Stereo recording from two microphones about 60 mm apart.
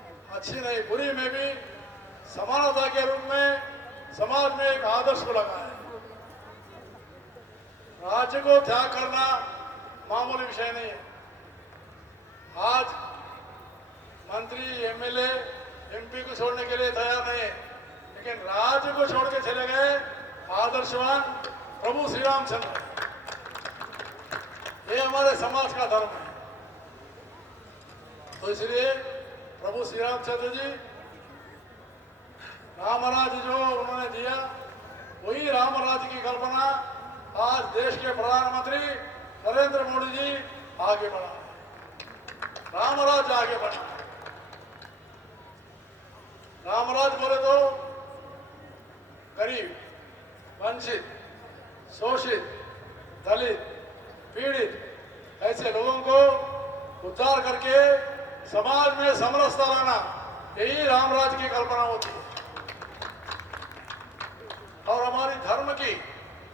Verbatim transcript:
अच्छी नहीं बुरी में भी समानता के रूप में समाज में एक आदर्श को लगाए। राज्य को त्याग करना मामूली विषय नहीं है। आज मंत्री एमएलए एमपी को छोड़ने के लिए तैयार नहीं है, लेकिन राज्य को छोड़ के चले गए आदर्शवान प्रभु श्री रामचंद्र। ये हमारे समाज का धर्म है। तो इसलिए प्रभु श्री रामचंद्र जी रामराज जो उन्होंने दिया वही रामराज की कल्पना आज देश के प्रधानमंत्री नरेंद्र मोदी जी आगे बढ़ा, रामराज आगे बढ़ा। रामराज बोले तो गरीब, वंचित, शोषित, दलित, पीड़ित ऐसे लोगों को उद्धार करके समाज में समरसता लाना, यही रामराज की कल्पना होती है। और हमारी धर्म की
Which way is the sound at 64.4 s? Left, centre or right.
Left.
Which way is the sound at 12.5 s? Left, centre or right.
Left.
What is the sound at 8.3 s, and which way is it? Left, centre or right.
A man's voice, left.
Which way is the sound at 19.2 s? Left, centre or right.
Left.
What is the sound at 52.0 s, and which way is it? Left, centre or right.
A man's voice, left.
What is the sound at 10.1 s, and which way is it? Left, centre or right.
A man's voice, left.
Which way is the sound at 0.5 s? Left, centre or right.
Left.